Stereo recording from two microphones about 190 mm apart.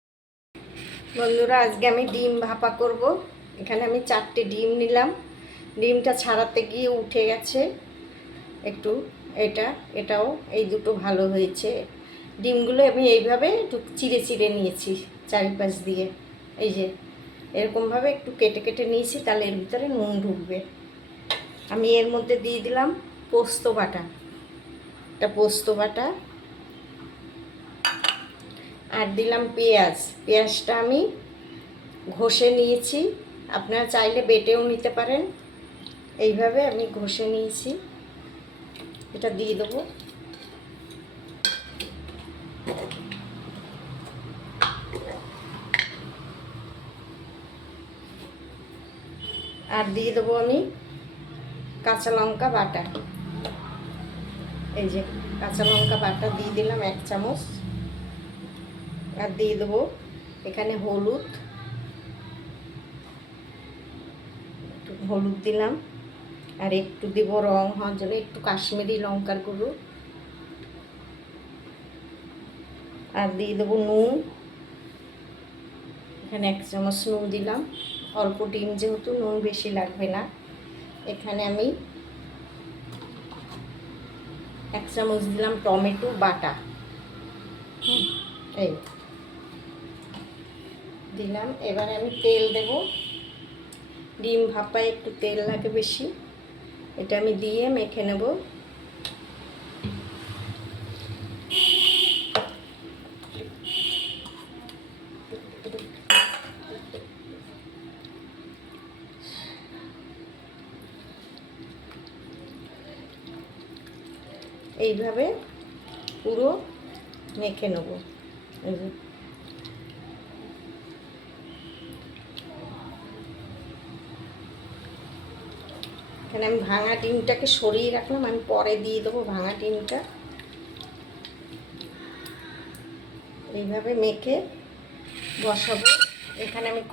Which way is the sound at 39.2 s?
30° left (ahead or behind).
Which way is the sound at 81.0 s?
25° left (ahead or behind).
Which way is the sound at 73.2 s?
5° left (ahead or behind).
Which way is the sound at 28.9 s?
20° left (ahead or behind).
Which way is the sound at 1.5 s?
10° left (ahead or behind).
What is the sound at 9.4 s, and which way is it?
A woman's voice, 20° left (ahead or behind).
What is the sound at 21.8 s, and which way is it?
A woman's voice, 10° left (ahead or behind).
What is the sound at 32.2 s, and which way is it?
A woman's voice, 20° left (ahead or behind).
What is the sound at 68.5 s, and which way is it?
A woman's voice, 20° left (ahead or behind).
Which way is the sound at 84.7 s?
20° left (ahead or behind).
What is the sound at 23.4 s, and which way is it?
A woman's voice, 15° left (ahead or behind).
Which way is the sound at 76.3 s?
20° left (ahead or behind).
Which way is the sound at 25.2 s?
20° left (ahead or behind).